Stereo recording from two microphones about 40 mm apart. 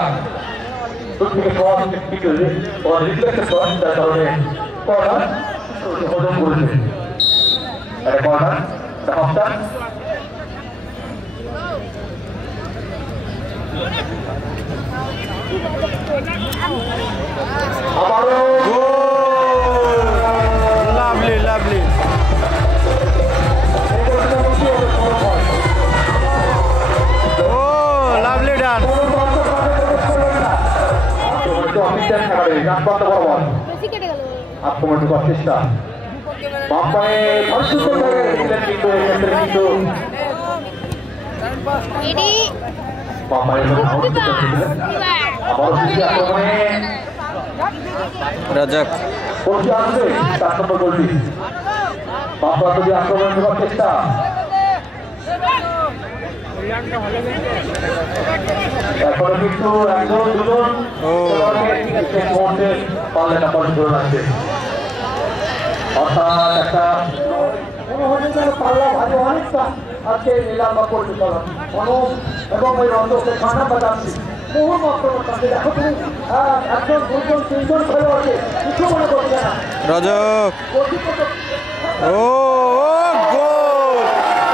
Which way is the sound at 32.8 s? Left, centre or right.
Centre.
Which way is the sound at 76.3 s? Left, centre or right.
Centre.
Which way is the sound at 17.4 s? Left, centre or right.
Centre.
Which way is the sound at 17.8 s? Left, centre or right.
Centre.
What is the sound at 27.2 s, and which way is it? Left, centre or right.
Music, centre.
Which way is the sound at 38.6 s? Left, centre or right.
Left.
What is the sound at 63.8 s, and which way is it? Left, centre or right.
Speech, centre.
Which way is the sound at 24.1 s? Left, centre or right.
Centre.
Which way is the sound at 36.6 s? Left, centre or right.
Left.